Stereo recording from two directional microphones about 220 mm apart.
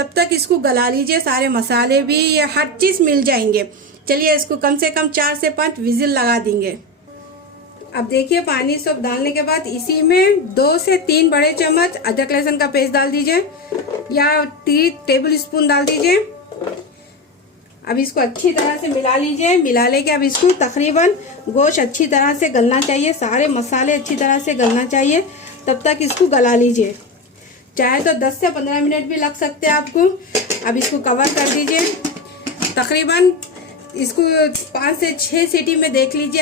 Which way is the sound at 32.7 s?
50° left (ahead or behind).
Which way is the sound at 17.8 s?
40° left (ahead or behind).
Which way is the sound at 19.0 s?
30° left (ahead or behind).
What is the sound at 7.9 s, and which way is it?
A woman's voice, 50° left (ahead or behind).